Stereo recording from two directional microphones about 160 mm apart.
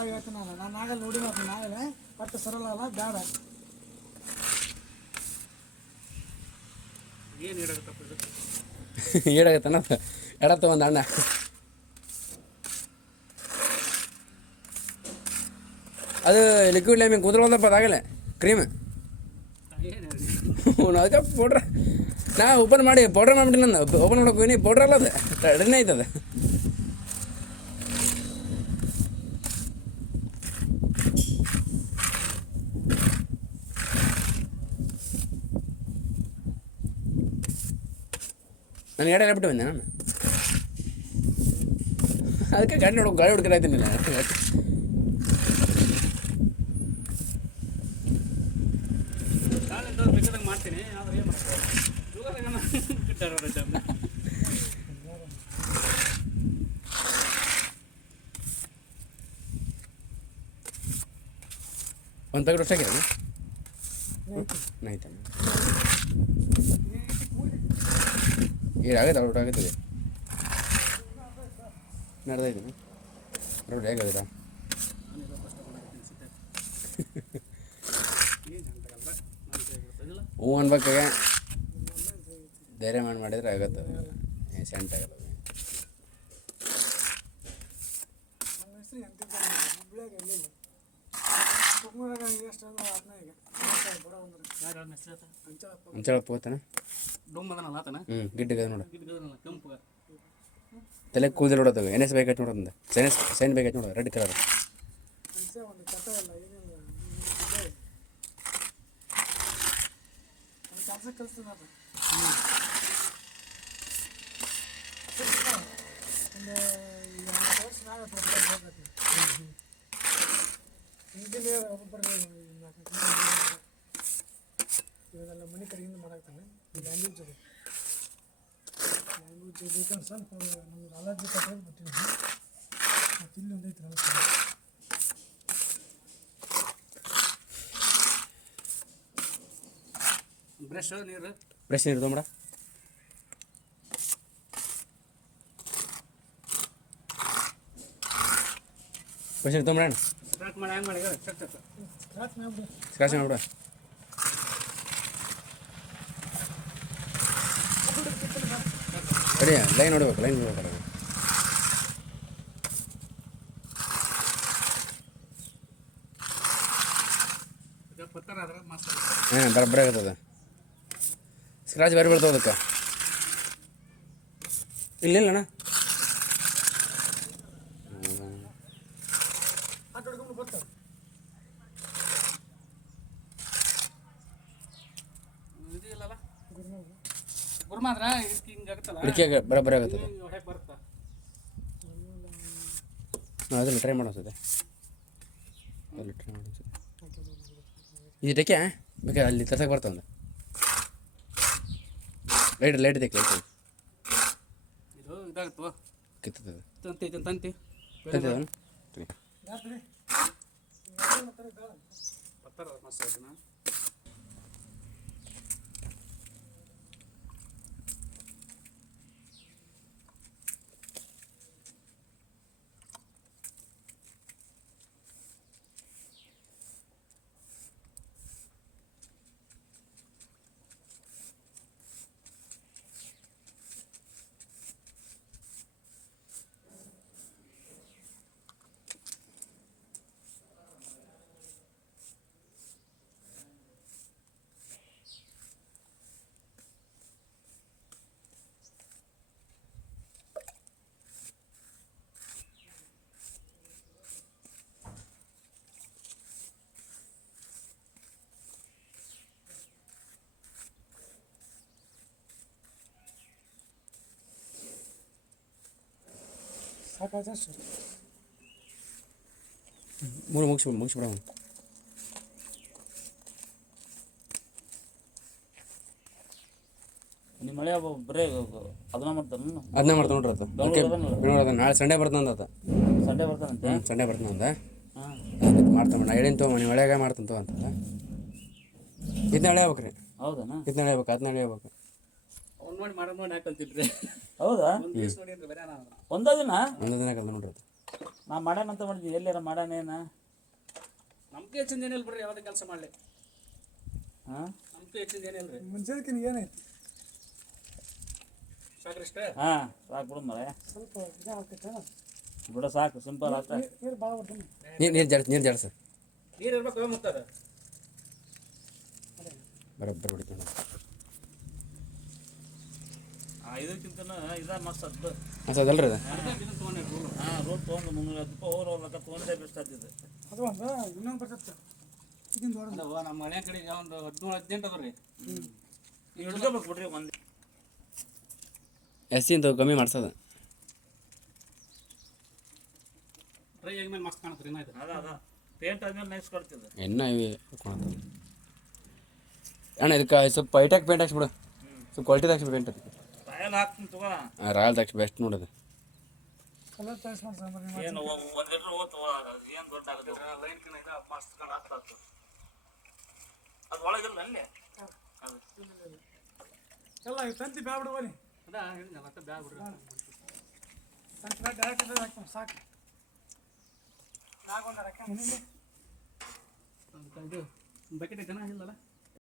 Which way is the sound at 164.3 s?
5° right (ahead or behind).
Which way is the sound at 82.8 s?
90° left.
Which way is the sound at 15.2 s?
5° right (ahead or behind).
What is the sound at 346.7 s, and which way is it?
A man's voice, 35° left (ahead or behind).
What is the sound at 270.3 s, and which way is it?
Speech, 65° left (ahead or behind).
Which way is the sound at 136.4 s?
25° left (ahead or behind).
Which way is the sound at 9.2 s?
90° left.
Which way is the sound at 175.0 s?
90° left.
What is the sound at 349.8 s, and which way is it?
A man's voice, 35° left (ahead or behind).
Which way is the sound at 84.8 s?
10° left (ahead or behind).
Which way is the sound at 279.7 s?
60° left (ahead or behind).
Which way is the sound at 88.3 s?
Centre (ahead or behind).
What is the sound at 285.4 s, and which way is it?
Speech, 65° left (ahead or behind).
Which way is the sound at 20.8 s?
90° left.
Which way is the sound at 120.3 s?
20° right (ahead or behind).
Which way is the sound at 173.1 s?
20° right (ahead or behind).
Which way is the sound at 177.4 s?
Centre (ahead or behind).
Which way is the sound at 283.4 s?
45° left (ahead or behind).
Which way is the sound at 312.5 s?
35° left (ahead or behind).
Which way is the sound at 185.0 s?
55° right (ahead or behind).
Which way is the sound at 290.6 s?
55° left (ahead or behind).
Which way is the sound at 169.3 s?
90° left.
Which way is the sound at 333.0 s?
20° left (ahead or behind).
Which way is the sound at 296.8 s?
60° left (ahead or behind).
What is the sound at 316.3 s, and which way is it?
Speech, 20° left (ahead or behind).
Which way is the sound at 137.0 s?
30° left (ahead or behind).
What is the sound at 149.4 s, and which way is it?
Speech, 90° left.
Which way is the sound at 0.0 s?
20° left (ahead or behind).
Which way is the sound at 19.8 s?
5° left (ahead or behind).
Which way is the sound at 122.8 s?
20° left (ahead or behind).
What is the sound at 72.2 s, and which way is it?
Speech, 70° left (ahead or behind).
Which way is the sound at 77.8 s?
30° left (ahead or behind).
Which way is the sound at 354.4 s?
35° left (ahead or behind).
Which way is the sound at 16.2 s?
90° left.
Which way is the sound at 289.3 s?
55° left (ahead or behind).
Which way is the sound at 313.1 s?
30° left (ahead or behind).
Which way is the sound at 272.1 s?
35° right (ahead or behind).